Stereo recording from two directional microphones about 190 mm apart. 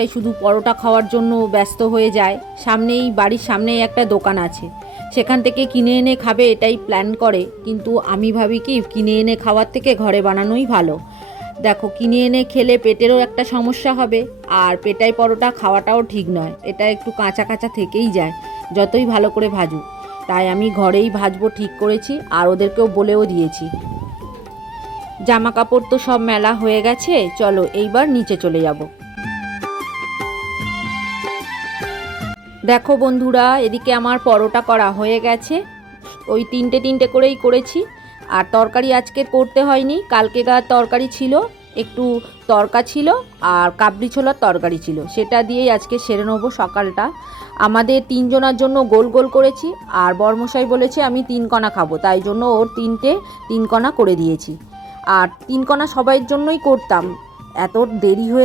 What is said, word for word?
শুধু পরোটা খাওয়ার জন্য ব্যস্ত হয়ে যায়। সামনেই বাড়ির সামনেই একটা দোকান আছে, সেখান থেকে কিনে এনে খাবে এটাই প্ল্যান করে, কিন্তু আমি ভাবি কি কিনে এনে খাওয়ার থেকে ঘরে বানানোই ভালো। দেখো কিনে এনে খেলে পেটেরও একটা সমস্যা হবে, আর পেটাই পরোটা খাওয়াটাও ঠিক নয়, এটা একটু কাঁচা কাঁচা থেকেই যায় যতই ভালো করে ভাজুক। তাই আমি ঘরেই ভাজবো ঠিক করেছি, আর ওদেরকেও বলেও দিয়েছি। জামা কাপড় তো সব মেলা হয়ে গেছে, চলো এইবার নিচে চলে যাব। দেখো বন্ধুরা, এদিকে আমার পরোটা করা হয়ে গেছে, ওই তিনটে তিনটে করেই করেছি। আর তরকারি আজকে করতে হয়নি, কালকেকার তরকারি ছিল, একটু তরকা ছিল আর কাবলি ছোলার তরকারি ছিল, সেটা দিয়েই আজকে সেরে নেবো সকালটা। আমাদের তিনজনের জন্য গোল গোল করেছি, আর বরমশাই বলেছে আমি তিন কণা খাবো, তাই জন্য ওর তিনটে তিন কণা করে দিয়েছি। আর তিন কণা সবাইয়ের জন্যই করতাম, এত দেরি হয়ে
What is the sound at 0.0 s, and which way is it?
Speech, 25° right (ahead or behind).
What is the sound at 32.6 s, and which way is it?
A woman's voice, 25° right (ahead or behind).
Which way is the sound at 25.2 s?
25° right (ahead or behind).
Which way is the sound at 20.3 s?
35° right (ahead or behind).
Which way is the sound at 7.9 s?
40° right (ahead or behind).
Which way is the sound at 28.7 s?
Centre (ahead or behind).